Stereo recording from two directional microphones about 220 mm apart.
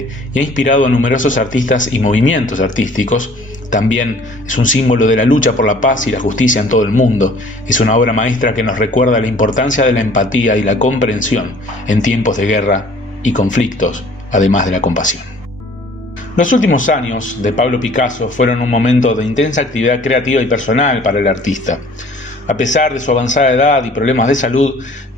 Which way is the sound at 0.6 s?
35° left (ahead or behind).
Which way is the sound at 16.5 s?
35° left (ahead or behind).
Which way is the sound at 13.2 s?
35° left (ahead or behind).